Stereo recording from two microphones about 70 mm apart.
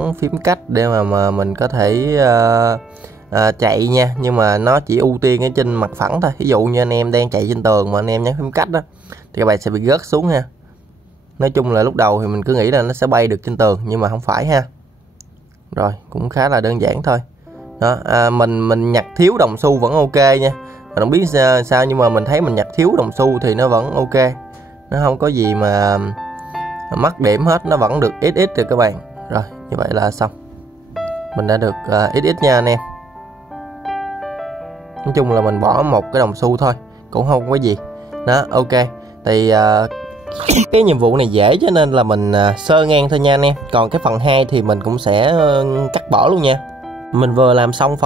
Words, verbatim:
phím cách để mà, mà mình có thể uh, uh, chạy nha, nhưng mà nó chỉ ưu tiên ở trên mặt phẳng thôi. Ví dụ như anh em đang chạy trên tường mà anh em nhấn phím cách đó thì các bạn sẽ bị rớt xuống ha. Nói chung là lúc đầu thì mình cứ nghĩ là nó sẽ bay được trên tường nhưng mà không phải ha. Rồi cũng khá là đơn giản thôi đó. À, mình mình nhặt thiếu đồng xu vẫn ok nha, mình không biết sao, sao nhưng mà mình thấy mình nhặt thiếu đồng xu thì nó vẫn ok, nó không có gì mà mất điểm hết, nó vẫn được ít ít được các bạn. Rồi như vậy là xong, mình đã được uh, ít ít nha anh em. Nói chung là mình bỏ một cái đồng xu thôi cũng không có gì đó. Ok thì uh, cái nhiệm vụ này dễ cho nên là mình uh, sơ ngang thôi nha anh em. Còn cái phần hai thì mình cũng sẽ uh, cắt bỏ luôn nha. Mình vừa làm xong phần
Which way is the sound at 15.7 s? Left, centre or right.
Right.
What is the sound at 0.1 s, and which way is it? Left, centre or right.
A man's voice, right.